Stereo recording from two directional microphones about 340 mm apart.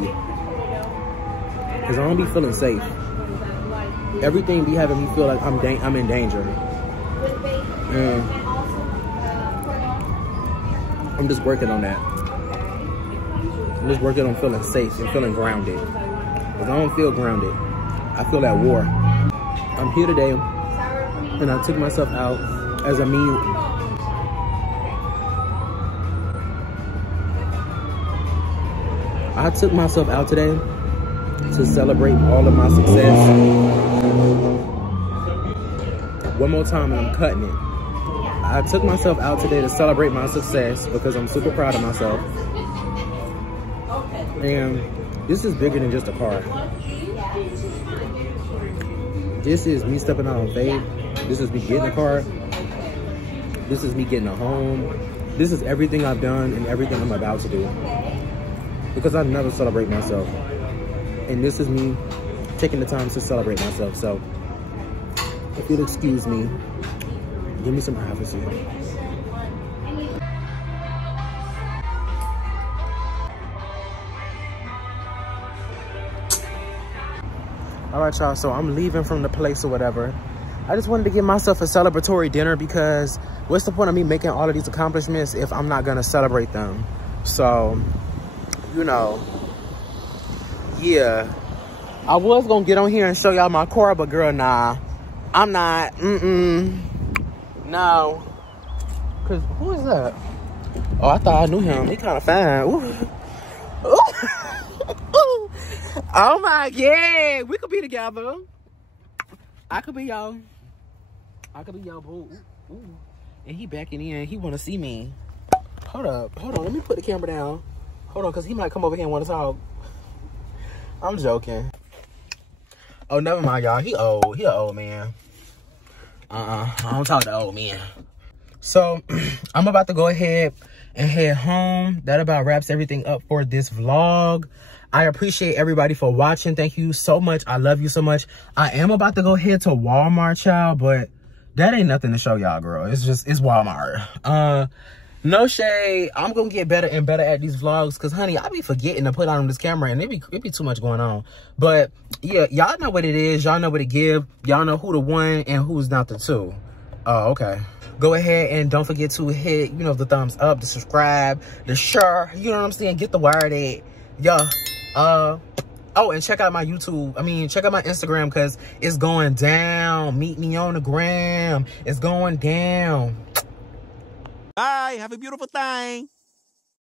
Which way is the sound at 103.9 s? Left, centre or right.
Centre.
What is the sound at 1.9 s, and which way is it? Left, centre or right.
Speech, centre.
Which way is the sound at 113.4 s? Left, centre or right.
Centre.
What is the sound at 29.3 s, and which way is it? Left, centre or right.
Speech, centre.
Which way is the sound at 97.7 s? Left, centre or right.
Centre.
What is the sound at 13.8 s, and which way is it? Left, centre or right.
Speech, centre.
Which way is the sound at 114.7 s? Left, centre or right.
Centre.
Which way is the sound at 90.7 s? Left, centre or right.
Centre.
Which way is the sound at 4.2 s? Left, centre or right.
Centre.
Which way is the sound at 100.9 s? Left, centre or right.
Centre.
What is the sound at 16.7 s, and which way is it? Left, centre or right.
Speech, centre.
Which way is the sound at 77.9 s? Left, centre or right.
Centre.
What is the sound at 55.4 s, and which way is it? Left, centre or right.
Speech, centre.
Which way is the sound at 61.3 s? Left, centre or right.
Centre.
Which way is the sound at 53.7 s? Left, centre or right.
Centre.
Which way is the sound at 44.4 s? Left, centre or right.
Centre.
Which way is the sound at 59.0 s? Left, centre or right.
Centre.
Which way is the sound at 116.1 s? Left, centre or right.
Centre.